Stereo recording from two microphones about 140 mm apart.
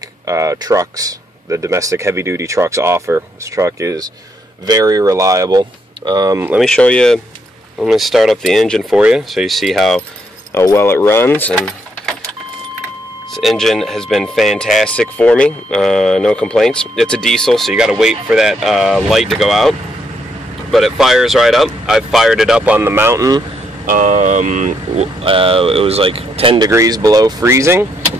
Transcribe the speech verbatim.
uh, trucks, the domestic heavy-duty trucks offer. This truck is very reliable. Um, let me show you, I'm going to start up the engine for you so you see how, how well it runs. And this engine has been fantastic for me, uh, no complaints. It's a diesel, so you got to wait for that uh, light to go out, but it fires right up. I've fired it up on the mountain. Um, uh, it was like ten degrees below freezing.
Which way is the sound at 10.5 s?
20° left (ahead or behind).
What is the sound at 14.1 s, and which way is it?
Speech, centre (ahead or behind).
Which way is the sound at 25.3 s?
40° right (ahead or behind).